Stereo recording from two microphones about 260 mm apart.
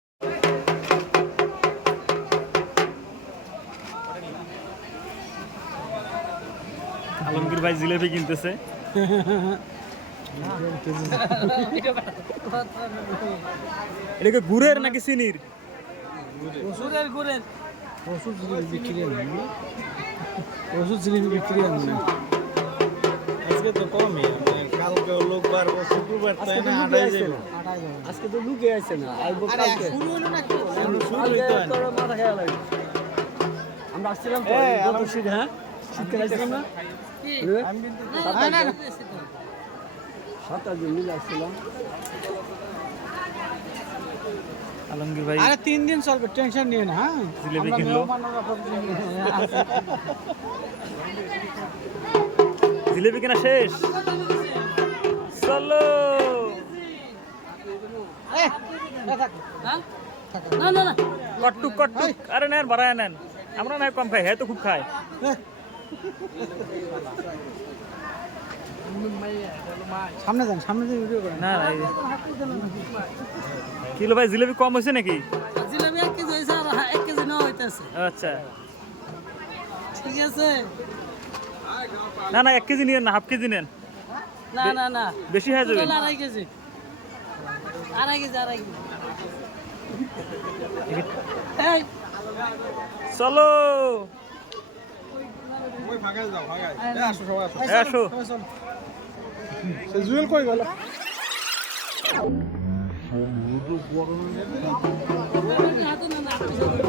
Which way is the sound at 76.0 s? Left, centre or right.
Centre.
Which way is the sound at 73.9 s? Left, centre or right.
Centre.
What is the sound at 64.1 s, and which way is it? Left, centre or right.
Speech, centre.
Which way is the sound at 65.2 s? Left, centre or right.
Right.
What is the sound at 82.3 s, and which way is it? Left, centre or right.
Speech, centre.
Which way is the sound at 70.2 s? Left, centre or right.
Centre.